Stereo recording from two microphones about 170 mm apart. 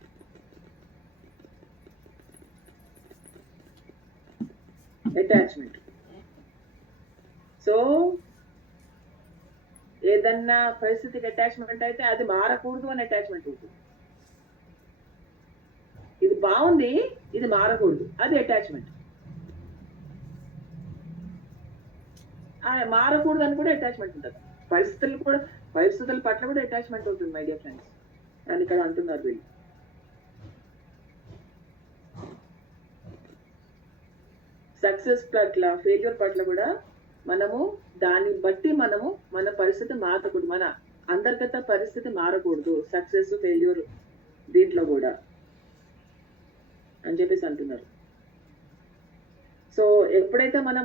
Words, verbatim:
Attachment. So ఏదన్నా పరిస్థితికి attachment అయితే అది మారకూడదు అని అటాచ్మెంట్ ఉంటుంది. ఇది బాగుంది, ఇది మారకూడదు, అది అటాచ్మెంట్. మారకూడదు అని కూడా అటాచ్మెంట్ ఉంటుంది. పరిస్థితులు కూడా పరిస్థితుల పట్ల కూడా అటాచ్మెంట్ ఉంటుంది మై డియర్ ఫ్రెండ్స్ అని ఇక్కడ అంటున్నారు వీళ్ళు. సక్సెస్ పట్ల ఫెయిల్యూర్ పట్ల కూడా మనము దాన్ని బట్టి మనము మన పరిస్థితి మారకూడదు, మన అంతర్గత పరిస్థితి మారకూడదు సక్సెస్ ఫెయిల్యూర్ దీంట్లో కూడా అని చెప్పేసి అంటున్నారు. సో ఎప్పుడైతే మనం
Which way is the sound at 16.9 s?
40° right (ahead or behind).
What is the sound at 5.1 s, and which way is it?
Speech, 40° right (ahead or behind).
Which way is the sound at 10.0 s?
35° right (ahead or behind).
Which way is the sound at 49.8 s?
40° right (ahead or behind).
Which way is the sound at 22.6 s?
40° right (ahead or behind).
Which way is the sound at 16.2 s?
40° right (ahead or behind).